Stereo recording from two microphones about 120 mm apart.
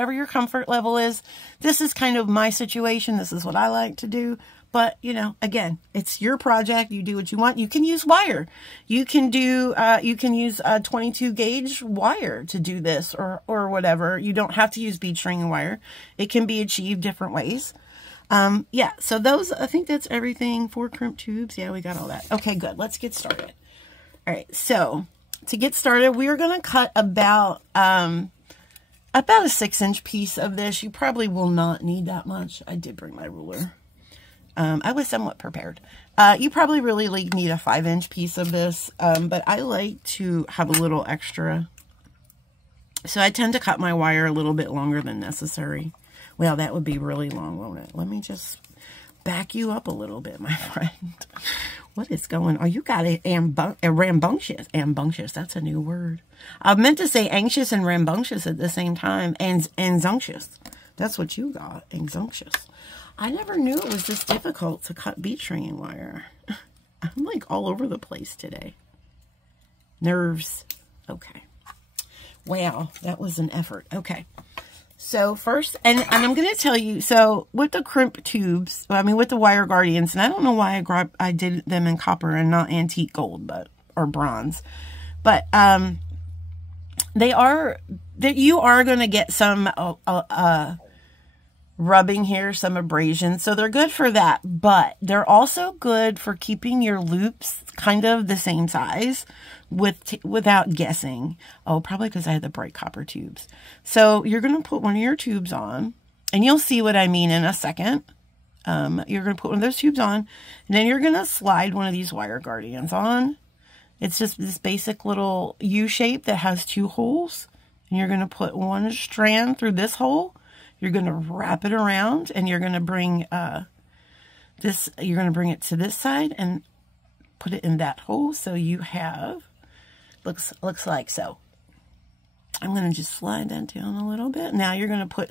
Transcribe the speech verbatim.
Whatever your comfort level is, this is kind of my situation. This is what I like to do. But, you know, again, it's your project. You do what you want. You can use wire. You can do, uh, you can use a twenty-two gauge wire to do this or, or whatever. You don't have to use bead string and wire. It can be achieved different ways. Um, yeah, so those, I think that's everything. Four crimp tubes. Yeah, we got all that. Okay, good. Let's get started. All right, so to get started, we're going to cut about, um, about a six inch piece of this. You probably will not need that much. I did bring my ruler. Um, I was somewhat prepared. Uh, you probably really need a five inch piece of this, um, but I like to have a little extra. So I tend to cut my wire a little bit longer than necessary. Well, that would be really long, won't it? Let me just back you up a little bit, my friend. What is going on? Oh, you got a, ambun a rambunctious. Rambunctious, that's a new word. I meant to say anxious and rambunctious at the same time. And anxious. That's what you got. Anxious. I never knew it was this difficult to cut bead string wire. I'm like all over the place today. Nerves. Okay. Wow, that was an effort. Okay. So first, and, and I'm going to tell you, so with the crimp tubes, I mean with the Wire Guardians, and I don't know why I grabbed, I did them in copper and not antique gold, but, or bronze. But, um, they are, that you are going to get some, uh, uh, rubbing here, some abrasion. So they're good for that, but they're also good for keeping your loops kind of the same size with t without guessing. Oh, probably because I had the bright copper tubes. So you're going to put one of your tubes on, and you'll see what I mean in a second. Um, you're going to put one of those tubes on, and then you're going to slide one of these Wire Guardians on. It's just this basic little U shape that has two holes, and you're going to put one strand through this hole. You're going to wrap it around, and you're going to bring uh, this, you're going to bring it to this side and put it in that hole. So you have, looks, looks like so. I'm going to just slide that down a little bit. Now you're going to put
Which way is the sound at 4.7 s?
5° left (ahead or behind).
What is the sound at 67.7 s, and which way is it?
Speech, 10° left (ahead or behind).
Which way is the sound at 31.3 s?
40° left (ahead or behind).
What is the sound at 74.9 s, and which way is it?
Speech, 35° left (ahead or behind).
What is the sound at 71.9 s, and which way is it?
Speech, 60° left (ahead or behind).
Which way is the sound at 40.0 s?
5° left (ahead or behind).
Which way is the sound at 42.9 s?
Centre (ahead or behind).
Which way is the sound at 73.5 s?
30° left (ahead or behind).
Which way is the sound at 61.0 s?
30° left (ahead or behind).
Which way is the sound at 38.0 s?
40° left (ahead or behind).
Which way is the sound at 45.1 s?
15° left (ahead or behind).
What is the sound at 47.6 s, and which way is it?
Speech, 25° left (ahead or behind).